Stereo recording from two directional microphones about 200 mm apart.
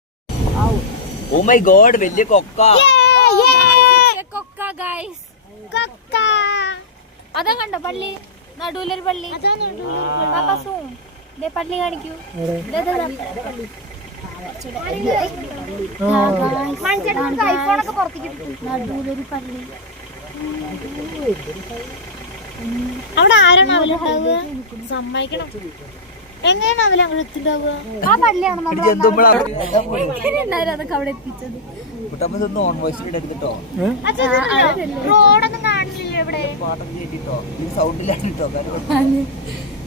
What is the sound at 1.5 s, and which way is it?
Speech, 40° left (ahead or behind).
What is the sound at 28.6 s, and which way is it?
Speech, 45° left (ahead or behind).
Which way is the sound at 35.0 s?
55° left (ahead or behind).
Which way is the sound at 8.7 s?
Centre (ahead or behind).